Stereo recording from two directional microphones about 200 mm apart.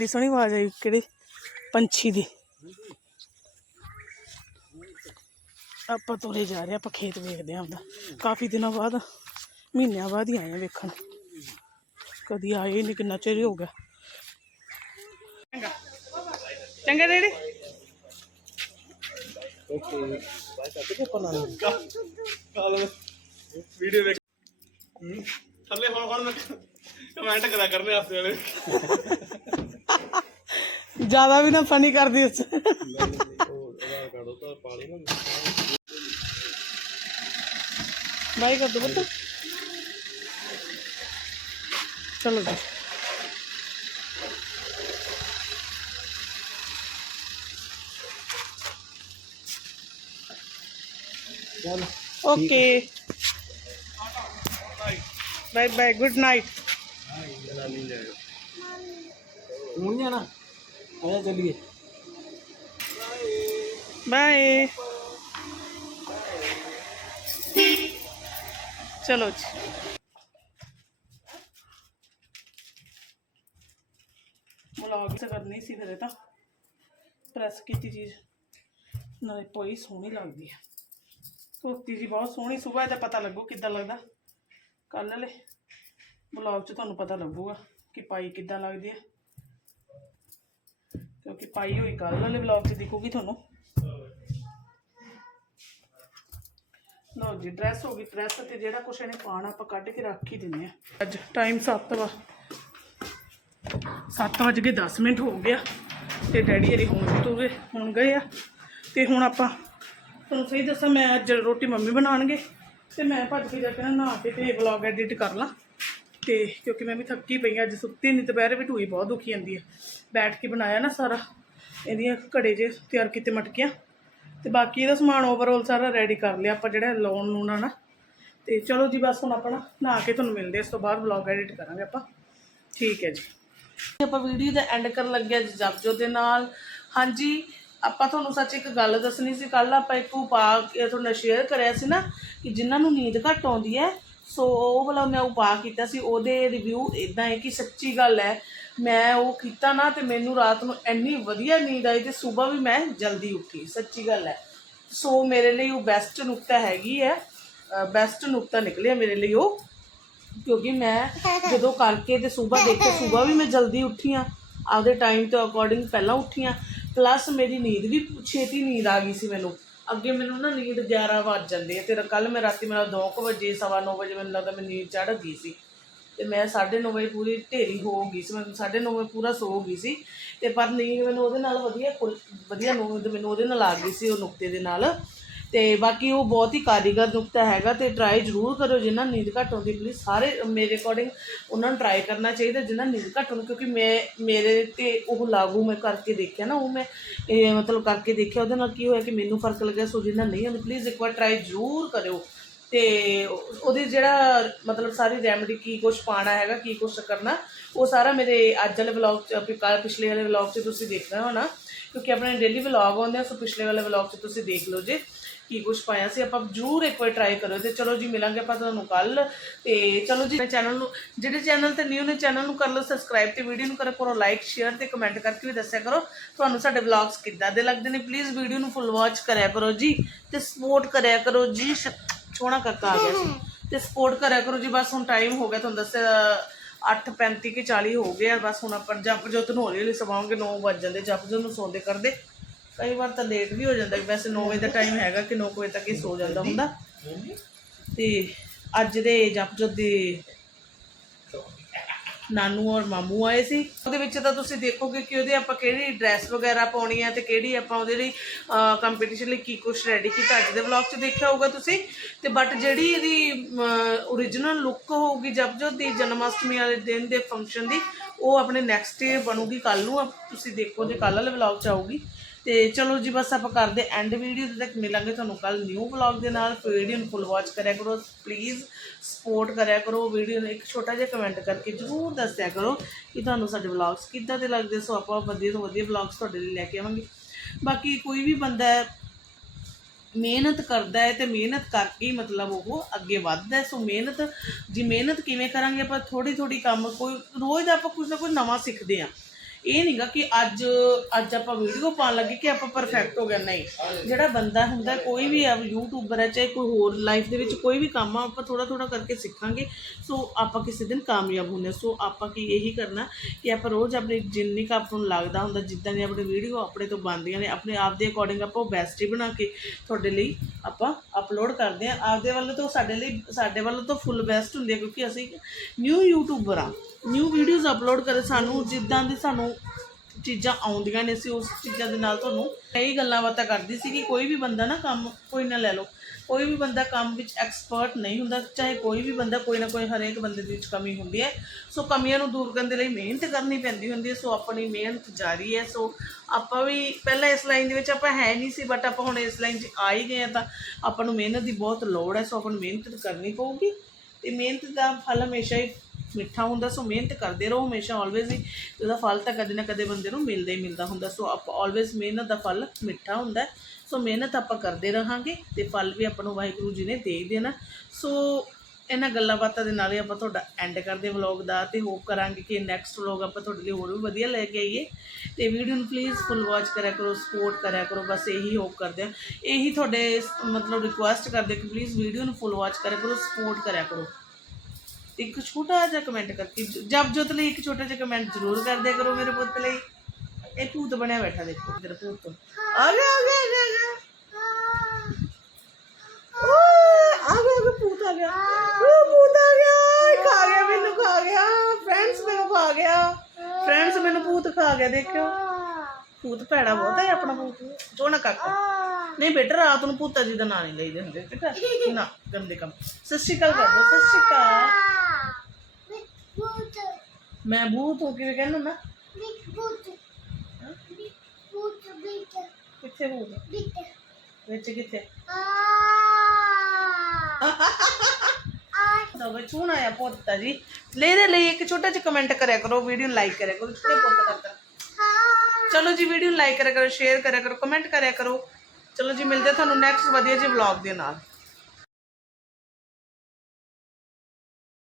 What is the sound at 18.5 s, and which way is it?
Music, centre (ahead or behind).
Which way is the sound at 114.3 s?
5° left (ahead or behind).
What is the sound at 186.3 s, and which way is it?
Speech, centre (ahead or behind).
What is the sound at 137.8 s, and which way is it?
Speech, centre (ahead or behind).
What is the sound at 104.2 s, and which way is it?
Speech, 5° left (ahead or behind).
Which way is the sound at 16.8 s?
Centre (ahead or behind).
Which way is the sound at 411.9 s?
15° right (ahead or behind).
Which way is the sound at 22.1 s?
50° right (ahead or behind).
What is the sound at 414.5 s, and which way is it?
Baby cry, 10° left (ahead or behind).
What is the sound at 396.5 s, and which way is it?
Howl, 15° right (ahead or behind).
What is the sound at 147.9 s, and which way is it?
A woman's voice, 10° left (ahead or behind).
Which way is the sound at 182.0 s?
10° left (ahead or behind).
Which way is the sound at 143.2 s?
15° left (ahead or behind).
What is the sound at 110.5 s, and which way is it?
Speech, 35° right (ahead or behind).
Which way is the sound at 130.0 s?
5° left (ahead or behind).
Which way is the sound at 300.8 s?
10° left (ahead or behind).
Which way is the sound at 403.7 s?
10° right (ahead or behind).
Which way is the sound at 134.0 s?
Centre (ahead or behind).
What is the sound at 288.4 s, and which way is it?
Speech, 5° left (ahead or behind).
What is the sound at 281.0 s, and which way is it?
Speech, 5° left (ahead or behind).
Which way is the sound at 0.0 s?
10° left (ahead or behind).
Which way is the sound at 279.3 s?
5° left (ahead or behind).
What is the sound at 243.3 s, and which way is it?
Speech, 5° left (ahead or behind).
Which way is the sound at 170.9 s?
15° left (ahead or behind).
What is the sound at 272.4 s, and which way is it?
A man's voice, centre (ahead or behind).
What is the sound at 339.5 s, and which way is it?
Speech, 5° left (ahead or behind).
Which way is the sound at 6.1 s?
15° left (ahead or behind).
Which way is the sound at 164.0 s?
15° left (ahead or behind).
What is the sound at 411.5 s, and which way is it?
Speech, 10° left (ahead or behind).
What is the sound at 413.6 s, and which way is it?
Speech, 10° left (ahead or behind).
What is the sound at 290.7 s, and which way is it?
Speech, 5° left (ahead or behind).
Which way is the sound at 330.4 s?
5° left (ahead or behind).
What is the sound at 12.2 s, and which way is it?
Speech, 25° left (ahead or behind).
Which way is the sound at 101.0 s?
5° right (ahead or behind).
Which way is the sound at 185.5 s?
15° left (ahead or behind).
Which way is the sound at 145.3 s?
5° left (ahead or behind).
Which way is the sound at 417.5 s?
15° right (ahead or behind).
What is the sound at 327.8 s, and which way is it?
Speech, 5° left (ahead or behind).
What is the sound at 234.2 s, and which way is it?
Speech, 5° left (ahead or behind).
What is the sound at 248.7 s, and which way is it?
Speech, 5° left (ahead or behind).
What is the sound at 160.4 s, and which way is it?
A woman's voice, 15° left (ahead or behind).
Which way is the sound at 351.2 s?
5° left (ahead or behind).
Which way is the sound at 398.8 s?
20° right (ahead or behind).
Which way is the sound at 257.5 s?
Centre (ahead or behind).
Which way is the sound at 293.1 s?
5° left (ahead or behind).